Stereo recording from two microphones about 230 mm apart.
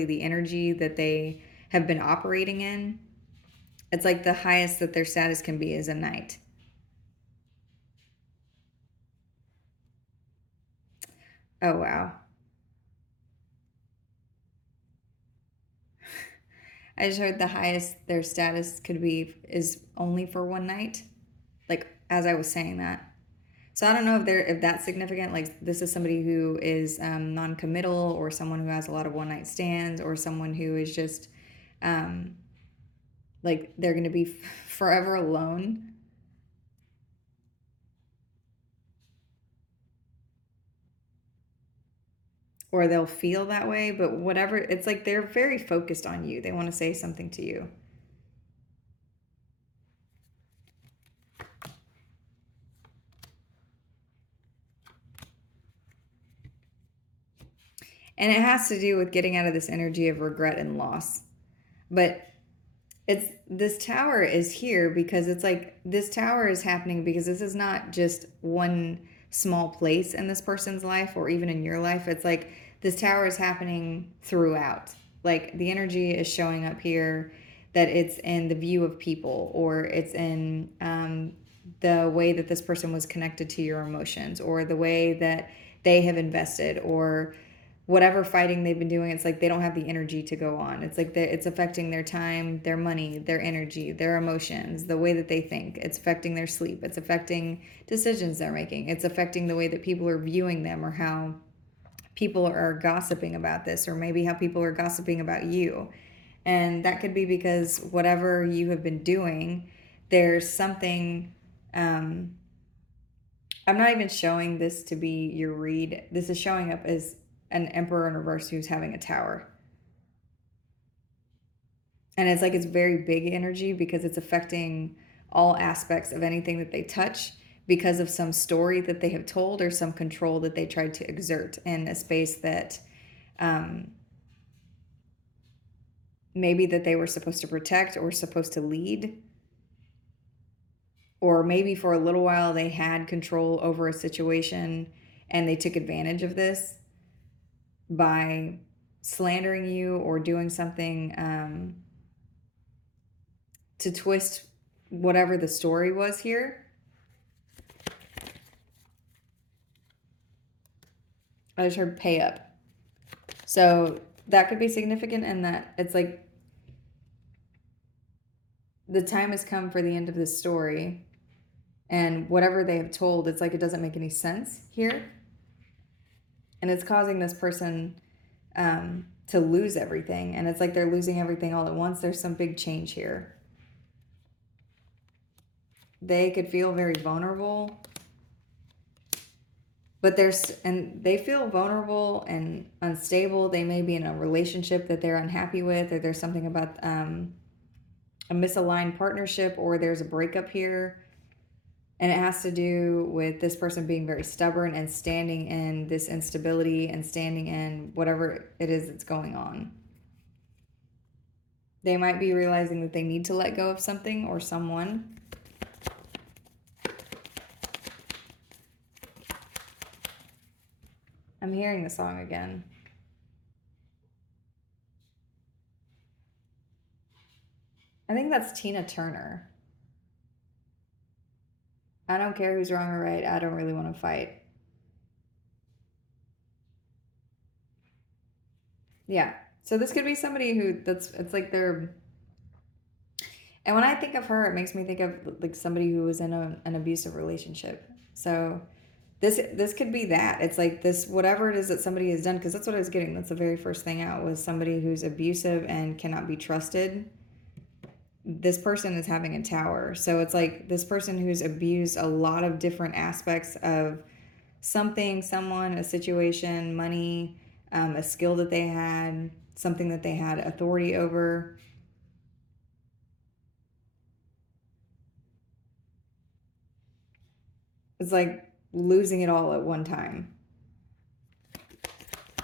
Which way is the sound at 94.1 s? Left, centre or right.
Left.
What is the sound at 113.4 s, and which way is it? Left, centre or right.
Speech, left.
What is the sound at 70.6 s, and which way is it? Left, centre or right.
Speech, left.